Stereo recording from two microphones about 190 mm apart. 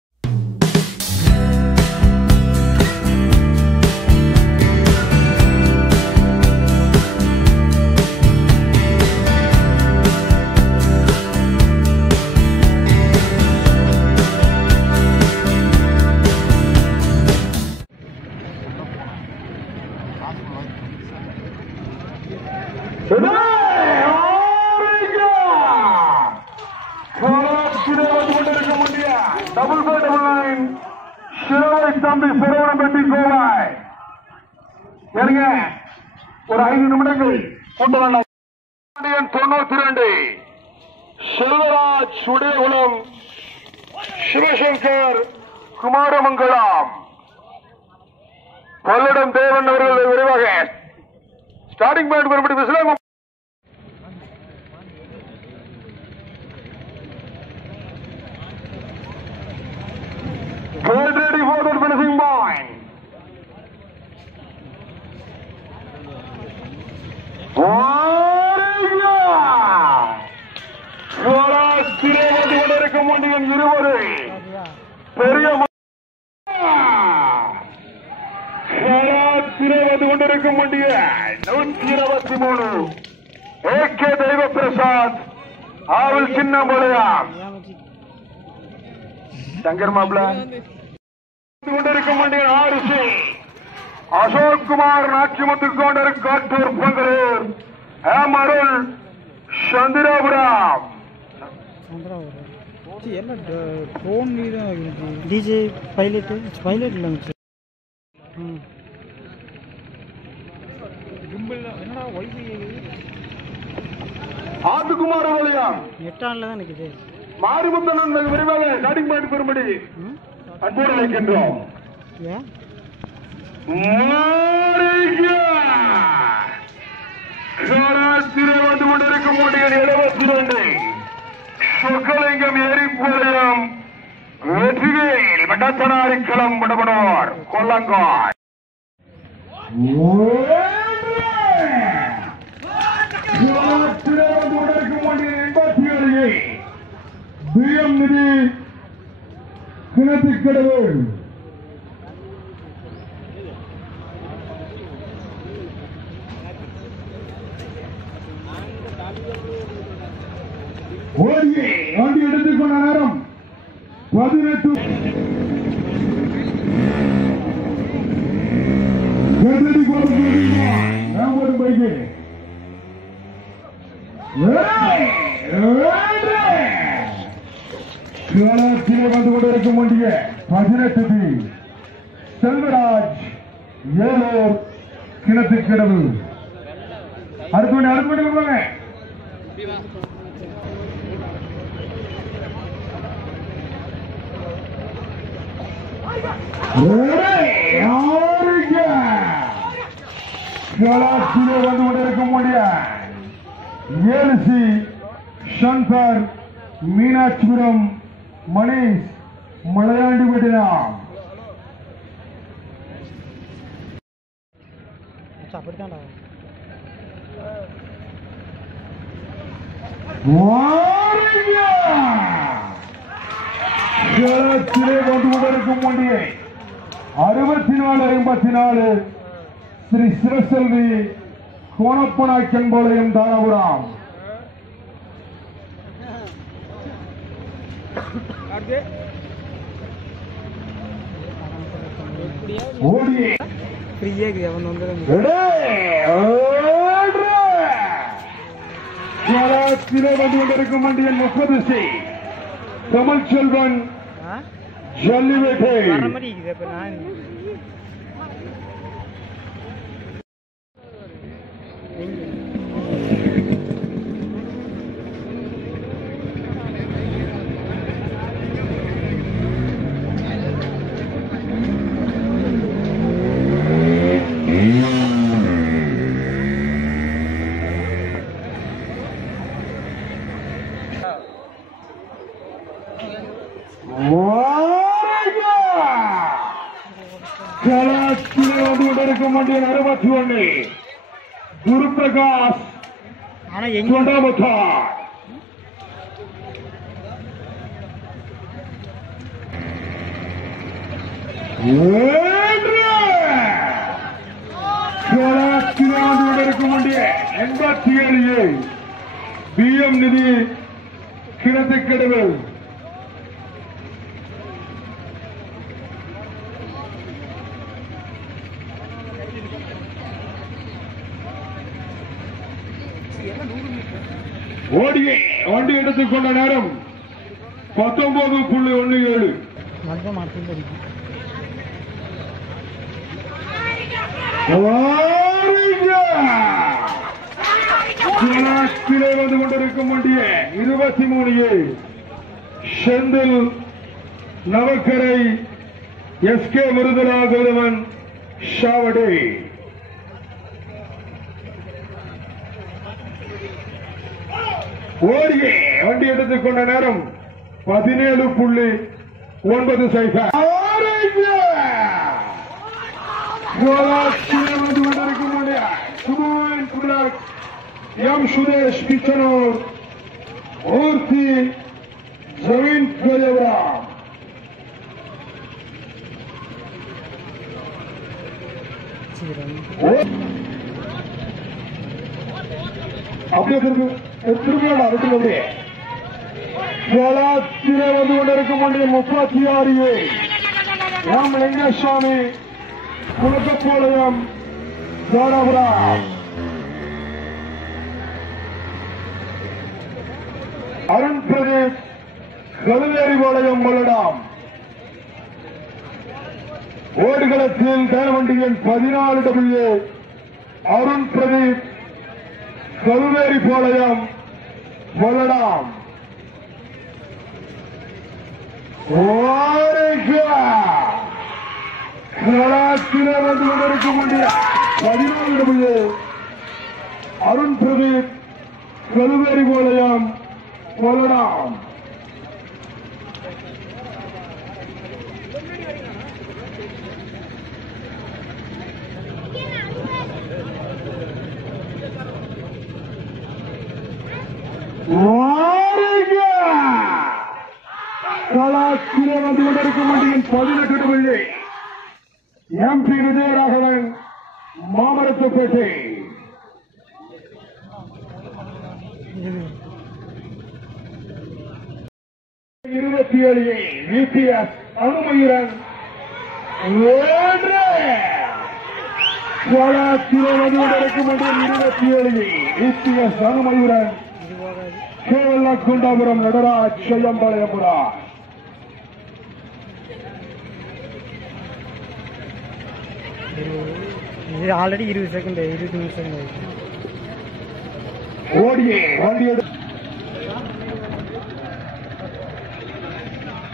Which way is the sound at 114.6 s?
30° right (ahead or behind).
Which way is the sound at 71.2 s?
25° right (ahead or behind).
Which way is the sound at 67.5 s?
20° right (ahead or behind).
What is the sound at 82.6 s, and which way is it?
A man's voice, centre (ahead or behind).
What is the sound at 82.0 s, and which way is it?
A man's voice, 25° right (ahead or behind).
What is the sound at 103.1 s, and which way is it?
Speech, 60° left (ahead or behind).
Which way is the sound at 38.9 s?
15° right (ahead or behind).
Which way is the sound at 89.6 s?
Centre (ahead or behind).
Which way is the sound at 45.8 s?
10° right (ahead or behind).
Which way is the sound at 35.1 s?
5° left (ahead or behind).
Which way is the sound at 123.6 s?
50° right (ahead or behind).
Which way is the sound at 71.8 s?
50° right (ahead or behind).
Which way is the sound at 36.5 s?
Centre (ahead or behind).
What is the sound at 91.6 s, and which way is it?
A man's voice, 45° right (ahead or behind).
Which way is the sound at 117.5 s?
30° right (ahead or behind).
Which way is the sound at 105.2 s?
20° left (ahead or behind).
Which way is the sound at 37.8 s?
30° right (ahead or behind).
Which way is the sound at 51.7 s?
5° right (ahead or behind).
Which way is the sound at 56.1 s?
60° right (ahead or behind).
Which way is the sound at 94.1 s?
15° right (ahead or behind).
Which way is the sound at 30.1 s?
10° right (ahead or behind).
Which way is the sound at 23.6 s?
25° right (ahead or behind).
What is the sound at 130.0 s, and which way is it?
A man's voice, 30° right (ahead or behind).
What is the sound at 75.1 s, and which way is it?
A man's voice, 10° left (ahead or behind).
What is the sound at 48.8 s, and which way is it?
A man's voice, centre (ahead or behind).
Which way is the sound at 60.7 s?
25° right (ahead or behind).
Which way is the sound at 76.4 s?
35° right (ahead or behind).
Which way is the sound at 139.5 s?
15° right (ahead or behind).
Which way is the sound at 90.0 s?
15° right (ahead or behind).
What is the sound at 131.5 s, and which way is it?
A man's voice, 10° right (ahead or behind).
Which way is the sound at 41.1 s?
30° right (ahead or behind).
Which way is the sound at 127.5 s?
70° right (ahead or behind).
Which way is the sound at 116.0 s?
5° right (ahead or behind).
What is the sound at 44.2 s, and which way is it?
A man's voice, 55° right (ahead or behind).